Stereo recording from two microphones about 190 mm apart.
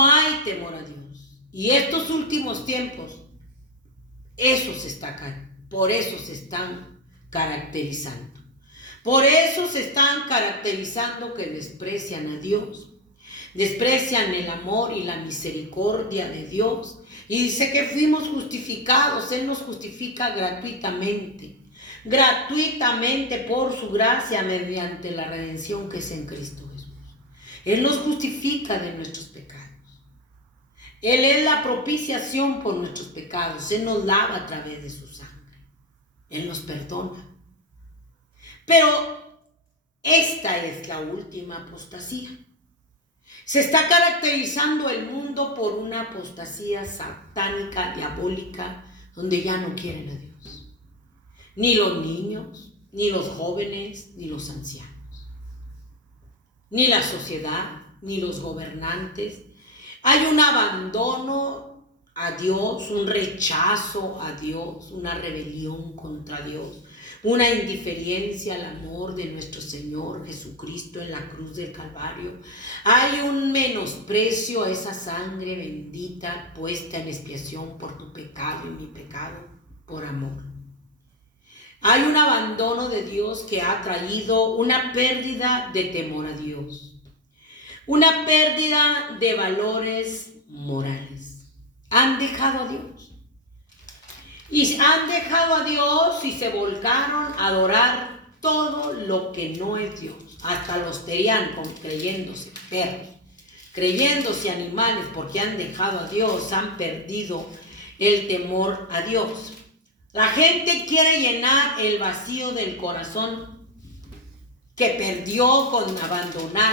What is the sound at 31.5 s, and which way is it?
Speech, 40° left (ahead or behind).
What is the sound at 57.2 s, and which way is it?
Speech, 40° left (ahead or behind).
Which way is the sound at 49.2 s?
40° left (ahead or behind).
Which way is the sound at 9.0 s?
40° left (ahead or behind).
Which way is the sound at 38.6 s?
40° left (ahead or behind).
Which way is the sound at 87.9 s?
40° left (ahead or behind).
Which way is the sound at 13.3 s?
40° left (ahead or behind).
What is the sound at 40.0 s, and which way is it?
Speech, 40° left (ahead or behind).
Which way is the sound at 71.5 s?
40° left (ahead or behind).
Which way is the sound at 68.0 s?
40° left (ahead or behind).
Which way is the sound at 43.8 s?
40° left (ahead or behind).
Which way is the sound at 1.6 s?
40° left (ahead or behind).